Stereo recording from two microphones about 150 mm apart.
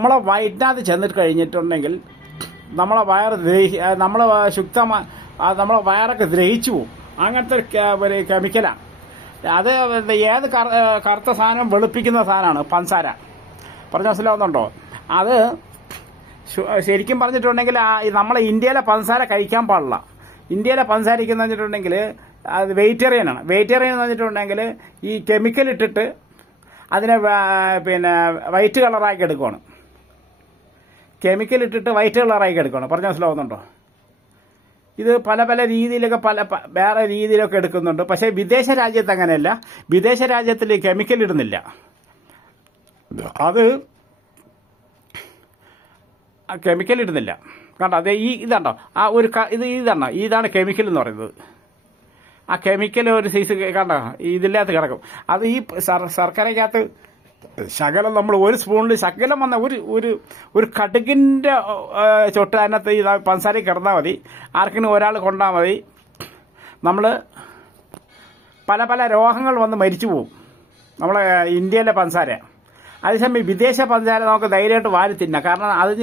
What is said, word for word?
നമ്മളെ വയറ്റിനകത്ത് ചെന്നിട്ട് കഴിഞ്ഞിട്ടുണ്ടെങ്കിൽ നമ്മളെ വയറ് ദ്രഹി നമ്മൾ ശുദ്ധമായി നമ്മളെ വയറൊക്കെ ദ്രഹിച്ചു പോകും. അങ്ങനത്തെ ഒരു കെമിക്കലാണ് അത്. ഏത് കറുത്ത സാധനം വെളുപ്പിക്കുന്ന സാധനമാണ് പഞ്ചസാര. പറഞ്ഞ മനസ്സിലാവുന്നുണ്ടോ? അത് ശരിക്കും പറഞ്ഞിട്ടുണ്ടെങ്കിൽ നമ്മളെ ഇന്ത്യയിലെ പഞ്ചസാര കഴിക്കാൻ പാടില്ല. ഇന്ത്യയിലെ പഞ്ചസാരയ്ക്ക് എന്ന് പറഞ്ഞിട്ടുണ്ടെങ്കിൽ അത് വെജിറ്റേറിയനാണ്. വെജിറ്റേറിയൻ എന്ന് പറഞ്ഞിട്ടുണ്ടെങ്കിൽ ഈ കെമിക്കൽ ഇട്ടിട്ട് അതിനെ പിന്നെ വൈറ്റ് കളറാക്കി എടുക്കുകയാണ്. കെമിക്കൽ ഇട്ടിട്ട് വൈറ്റ് കളറാക്കി എടുക്കുകയാണ്. പറഞ്ഞ മനസ്സിലാവുന്നുണ്ടോ? ഇത് പല പല രീതിയിലൊക്കെ പല വേറെ രീതിയിലൊക്കെ എടുക്കുന്നുണ്ട്. പക്ഷേ വിദേശ രാജ്യത്ത് അങ്ങനെയല്ല. വിദേശ രാജ്യത്തിൽ കെമിക്കൽ ഇടുന്നില്ല. അത് കെമിക്കൽ ഇടുന്നില്ല. കണ്ടോ? അതെ, ഈ ഇതാണ്ടോ ആ ഒരു ഇത് ഇതാണോ ഇതാണ് കെമിക്കൽ എന്ന് പറയുന്നത്. ആ കെമിക്കൽ ഒരു സൈസ് കണ്ടോ ഇതില്ലാത്ത കിടക്കും. അത് ഈ ശർക്കരയ്ക്കകത്ത് ശകലം നമ്മൾ ഒരു സ്പൂണിൽ ശകലം വന്ന ഒരു ഒരു ഒരു കടുകിൻ്റെ ചൊട്ട് അതിനകത്ത് ഈ പഞ്ചസാര കിടന്നാൽ മതി. ആർക്കെങ്കിലും ഒരാൾ കൊണ്ടാൽ മതി. നമ്മൾ പല പല രോഗങ്ങൾ വന്ന് മരിച്ചു പോകും നമ്മളെ ഇന്ത്യയിലെ പഞ്ചസാര. അതേസമയം വിദേശ പഞ്ചസാര നമുക്ക് ധൈര്യമായിട്ട് വാരി തിന്നാം. കാരണം അത്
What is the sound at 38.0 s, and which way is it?
Speech, 15° right (ahead or behind).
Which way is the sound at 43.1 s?
25° right (ahead or behind).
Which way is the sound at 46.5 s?
15° right (ahead or behind).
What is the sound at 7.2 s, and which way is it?
Speech, 45° right (ahead or behind).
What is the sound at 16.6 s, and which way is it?
Speech, 35° right (ahead or behind).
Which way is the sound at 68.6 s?
15° right (ahead or behind).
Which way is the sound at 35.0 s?
15° right (ahead or behind).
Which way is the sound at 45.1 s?
25° right (ahead or behind).